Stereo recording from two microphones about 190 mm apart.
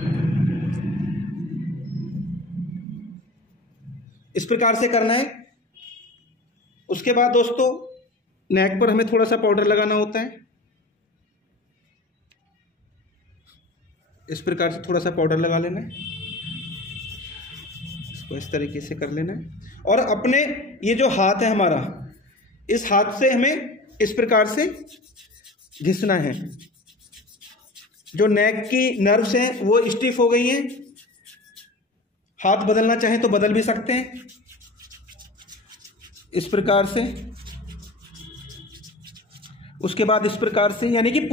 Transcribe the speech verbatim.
इस प्रकार से करना है। उसके बाद दोस्तों नेक पर हमें थोड़ा सा पाउडर लगाना होता है। इस प्रकार से थोड़ा सा पाउडर लगा लेना है, इसको इस तरीके से कर लेना है। और अपने ये जो हाथ है हमारा, इस हाथ से हमें इस प्रकार से घिसना है। जो नेक की नर्व्स हैं वो स्टिफ हो गई हैं। हाथ बदलना चाहें तो बदल भी सकते हैं इस प्रकार से। उसके बाद इस प्रकार से, यानी कि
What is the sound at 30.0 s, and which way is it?
A man's voice, 45° left (ahead or behind).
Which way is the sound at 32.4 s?
40° left (ahead or behind).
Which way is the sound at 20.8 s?
35° left (ahead or behind).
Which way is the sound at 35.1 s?
25° right (ahead or behind).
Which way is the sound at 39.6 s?
30° left (ahead or behind).